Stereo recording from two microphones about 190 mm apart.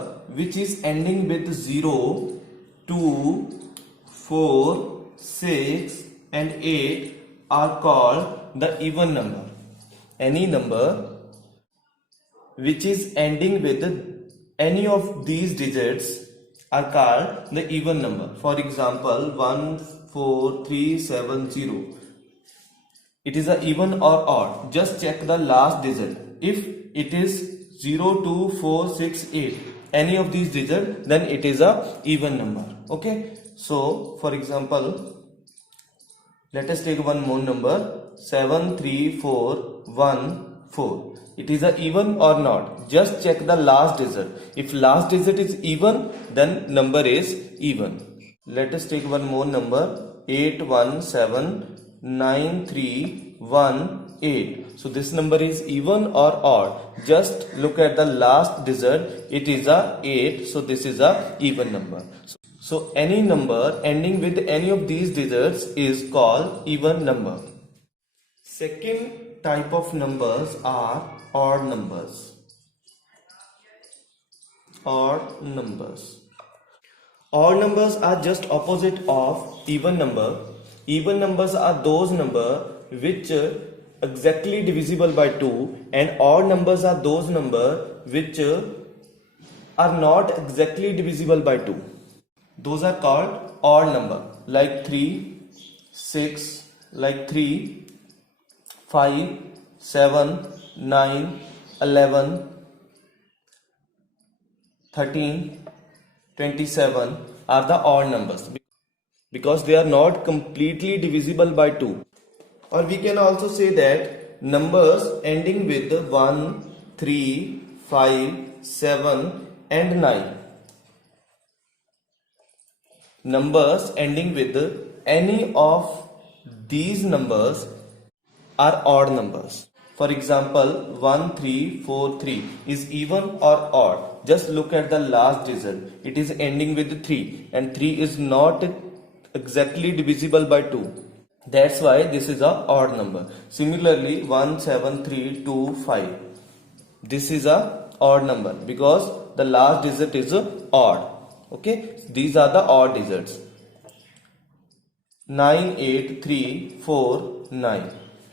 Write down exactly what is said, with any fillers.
which is ending with zero, two, four, six and eight are called the even number. Any number which is ending with any of these digits are called the even number. For example, one, four, three, seven, zero. It is a even or odd. Just check the last digit. If it is zero, two, four, six, eight, any of these digits, then it is a even number. Okay. So, for example, let us take one more number, seven, three, four, one, four. It is a even or not? Just check the last digit. If last digit is even, then number is even. Let us take one more number, eight, one, seven, nine, three, one, eight. So this number is even or odd? Just look at the last digit. It is a eight. So this is a even number. So any number ending with any of these digits is called even number. Second type of numbers are odd numbers. Odd numbers. Odd numbers are just opposite of even number. Even numbers are those numbers which are exactly divisible by two, and odd numbers are those numbers which are not exactly divisible by two. Those are called odd number, like three, six, like three, five, seven, nine, eleven, thirteen, twenty-seven are the odd numbers because they are not completely divisible by two. Or we can also say that numbers ending with one, three, five, seven and nine. Numbers ending with any of these numbers are odd numbers. For example, one, three, four, three is even or odd? Just look at the last digit. It is ending with three, and three is not exactly divisible by two. That's why this is an odd number. Similarly, one, seven, three, two, five. This is an odd number because the last digit is odd. Okay, these are the odd digits. nine, eight, three, four, nine.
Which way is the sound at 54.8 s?
25° left (ahead or behind).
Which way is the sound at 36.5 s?
20° left (ahead or behind).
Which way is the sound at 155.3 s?
25° left (ahead or behind).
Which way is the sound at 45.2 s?
25° left (ahead or behind).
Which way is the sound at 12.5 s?
25° left (ahead or behind).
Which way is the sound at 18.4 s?
30° left (ahead or behind).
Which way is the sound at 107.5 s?
30° left (ahead or behind).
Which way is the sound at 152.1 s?
30° left (ahead or behind).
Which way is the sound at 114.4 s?
30° left (ahead or behind).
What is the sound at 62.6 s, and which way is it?
Speech, 25° left (ahead or behind).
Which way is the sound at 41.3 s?
25° left (ahead or behind).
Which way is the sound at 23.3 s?
30° left (ahead or behind).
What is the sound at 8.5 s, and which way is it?
A man's voice, 35° left (ahead or behind).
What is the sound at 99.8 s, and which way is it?
Speech, 20° left (ahead or behind).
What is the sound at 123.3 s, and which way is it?
A man's voice, 30° left (ahead or behind).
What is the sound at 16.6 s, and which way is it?
A man's voice, 35° left (ahead or behind).